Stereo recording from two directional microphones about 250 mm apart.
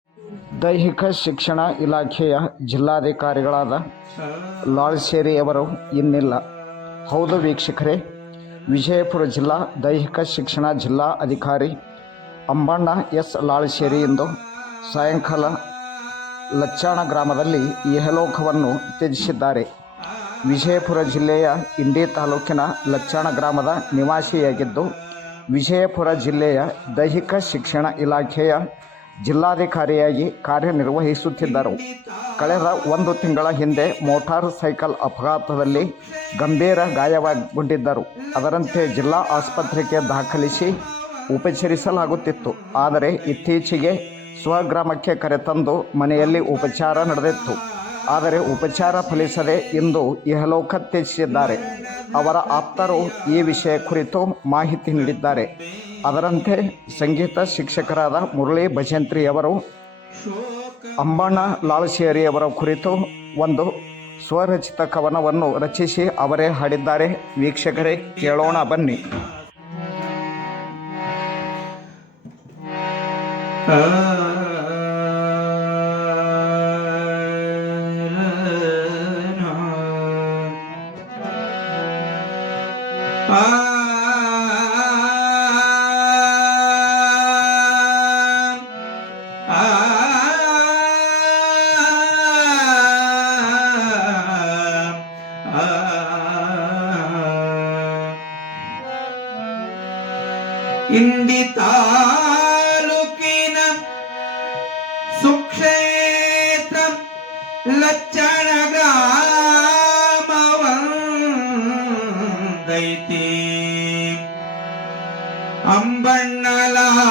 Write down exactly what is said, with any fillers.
ದೈಹಿಕ ಶಿಕ್ಷಣ ಇಲಾಖೆಯ ಜಿಲ್ಲಾಧಿಕಾರಿಗಳಾದ ಲಾಳ್ಸೇರಿಯವರು ಇನ್ನಿಲ್ಲ. ಹೌದು ವೀಕ್ಷಕರೇ, ವಿಜಯಪುರ ಜಿಲ್ಲಾ ದೈಹಿಕ ಶಿಕ್ಷಣ ಜಿಲ್ಲಾ ಅಧಿಕಾರಿ ಅಂಬಣ್ಣ ಎಸ್ ಲಾಳ್ಸೇರಿ ಇಂದು ಸಾಯಂಕಾಲ ಲಚ್ಚಾಣ ಗ್ರಾಮದಲ್ಲಿ ಇಹಲೋಕವನ್ನು ತ್ಯಜಿಸಿದ್ದಾರೆ. ವಿಜಯಪುರ ಜಿಲ್ಲೆಯ ಇಂಡಿ ತಾಲೂಕಿನ ಲಚ್ಚಾಣ ಗ್ರಾಮದ ನಿವಾಸಿಯಾಗಿದ್ದು, ವಿಜಯಪುರ ಜಿಲ್ಲೆಯ ದೈಹಿಕ ಶಿಕ್ಷಣ ಇಲಾಖೆಯ ಜಿಲ್ಲಾಧಿಕಾರಿಯಾಗಿ ಕಾರ್ಯನಿರ್ವಹಿಸುತ್ತಿದ್ದರು. ಕಳೆದ ಒಂದು ತಿಂಗಳ ಹಿಂದೆ ಮೋಟಾರ್ ಸೈಕಲ್ ಅಪಘಾತದಲ್ಲಿ ಗಂಭೀರ ಗಾಯಗೊಂಡಿದ್ದರು. ಅದರಂತೆ ಜಿಲ್ಲಾ ಆಸ್ಪತ್ರೆಗೆ ದಾಖಲಿಸಿ ಉಪಚರಿಸಲಾಗುತ್ತಿತ್ತು. ಆದರೆ ಇತ್ತೀಚೆಗೆ ಸ್ವಗ್ರಾಮಕ್ಕೆ ಕರೆತಂದು ಮನೆಯಲ್ಲಿ ಉಪಚಾರ ನಡೆದಿತ್ತು. ಆದರೆ ಉಪಚಾರ ಫಲಿಸದೆ ಇಂದು ಇಹಲೋಕ ತ್ಯಜಿಸಿದ್ದಾರೆ. ಅವರ ಆಪ್ತರು ಈ ವಿಷಯ ಕುರಿತು ಮಾಹಿತಿ ನೀಡಿದ್ದಾರೆ. ಅದರಂತೆ ಸಂಗೀತ ಶಿಕ್ಷಕರಾದ ಮುರಳಿ ಭಜಂತ್ರಿಯವರು ಅಂಬಣ್ಣ ಲಾಳ್ಸೇರಿಯವರ ಕುರಿತು ಒಂದು ಸ್ವರಚಿತ ಕವನವನ್ನು ರಚಿಸಿ ಅವರೇ ಹಾಡಿದ್ದಾರೆ. ವೀಕ್ಷಕರೇ, ಕೇಳೋಣ ಬನ್ನಿ. ಇಂಡಿ ತಾಲೂಕಿನ ಸುಕ್ಷೇತ್ರ ಲಚ್ಚಾಣ ಗ್ರಾಮವಂದೈತಿ ಅಂಬಣ್ಣಲ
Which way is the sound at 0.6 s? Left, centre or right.
Left.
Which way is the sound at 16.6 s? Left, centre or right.
Centre.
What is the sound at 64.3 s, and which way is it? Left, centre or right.
Speech, centre.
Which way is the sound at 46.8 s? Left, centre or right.
Centre.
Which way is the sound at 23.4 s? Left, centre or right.
Centre.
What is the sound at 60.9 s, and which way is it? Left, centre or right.
Speech, centre.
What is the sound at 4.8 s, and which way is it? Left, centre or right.
Speech, centre.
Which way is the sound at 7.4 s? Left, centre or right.
Centre.